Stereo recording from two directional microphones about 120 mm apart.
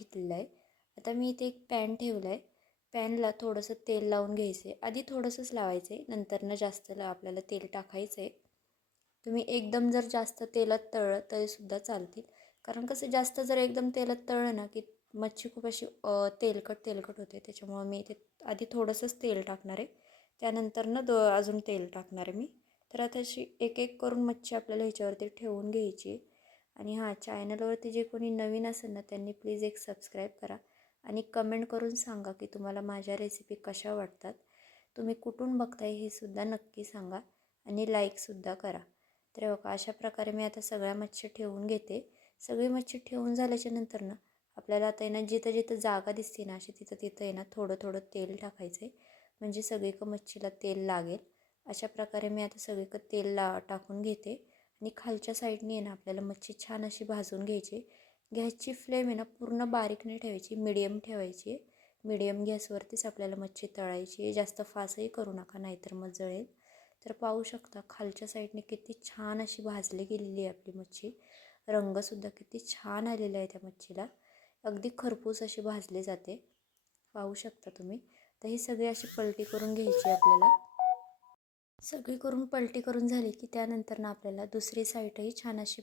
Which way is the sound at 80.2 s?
40° left (ahead or behind).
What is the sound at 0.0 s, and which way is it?
A woman's voice, 35° left (ahead or behind).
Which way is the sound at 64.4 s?
30° left (ahead or behind).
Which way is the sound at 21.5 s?
40° left (ahead or behind).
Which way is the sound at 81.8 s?
40° left (ahead or behind).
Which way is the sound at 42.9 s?
20° left (ahead or behind).